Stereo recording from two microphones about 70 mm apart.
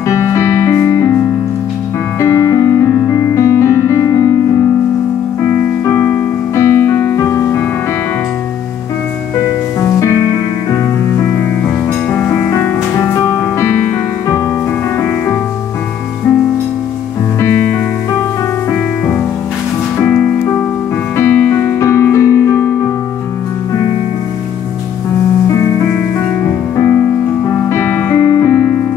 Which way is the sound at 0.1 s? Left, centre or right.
Left.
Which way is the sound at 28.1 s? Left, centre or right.
Left.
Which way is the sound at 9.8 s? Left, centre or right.
Left.